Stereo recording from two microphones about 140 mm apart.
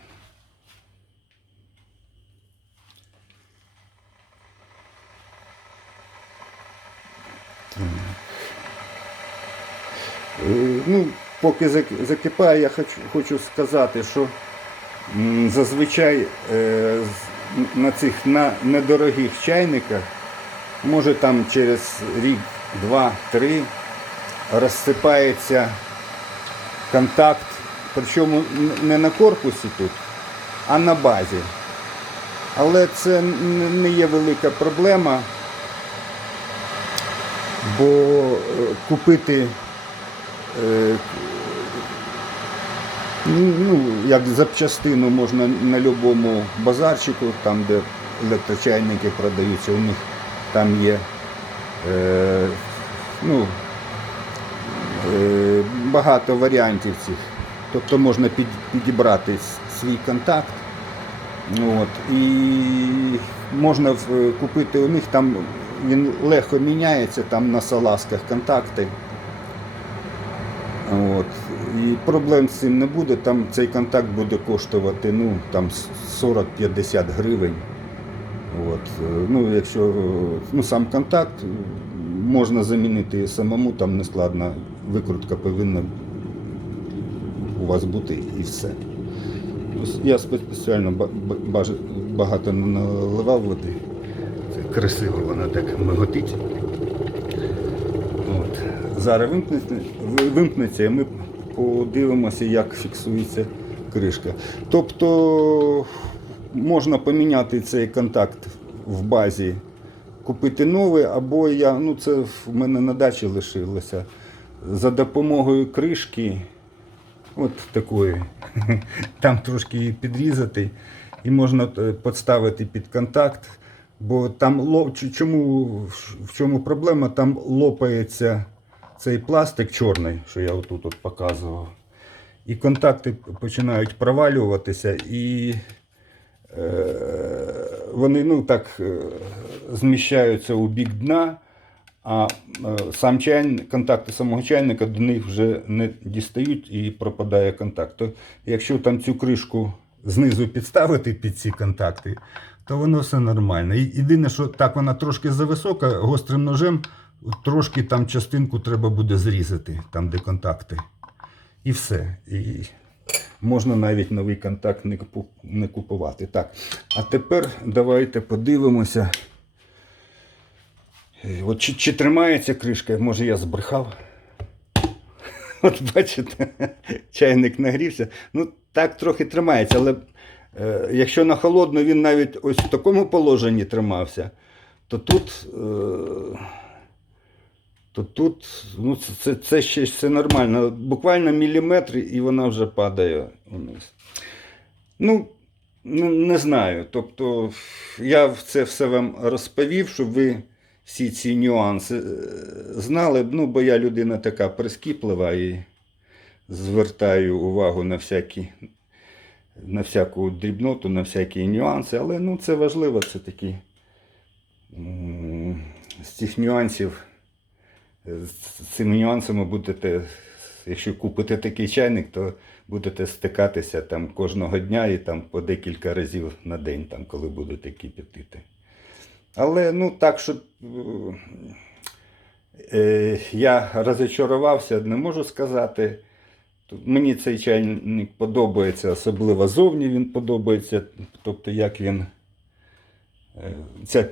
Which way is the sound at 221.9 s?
15° right (ahead or behind).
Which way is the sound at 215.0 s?
25° right (ahead or behind).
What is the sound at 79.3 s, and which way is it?
Speech, 20° right (ahead or behind).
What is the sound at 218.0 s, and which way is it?
Speech, 15° right (ahead or behind).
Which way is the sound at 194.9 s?
15° right (ahead or behind).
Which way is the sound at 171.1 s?
Centre (ahead or behind).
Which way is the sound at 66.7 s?
30° right (ahead or behind).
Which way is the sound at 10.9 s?
25° right (ahead or behind).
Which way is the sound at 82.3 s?
30° right (ahead or behind).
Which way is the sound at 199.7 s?
Centre (ahead or behind).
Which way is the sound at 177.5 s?
5° left (ahead or behind).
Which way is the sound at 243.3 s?
15° right (ahead or behind).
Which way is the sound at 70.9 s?
20° right (ahead or behind).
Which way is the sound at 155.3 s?
15° right (ahead or behind).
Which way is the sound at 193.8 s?
10° right (ahead or behind).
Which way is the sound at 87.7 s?
30° right (ahead or behind).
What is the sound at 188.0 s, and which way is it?
A man's voice, 5° left (ahead or behind).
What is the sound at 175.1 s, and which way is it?
Speech, 10° left (ahead or behind).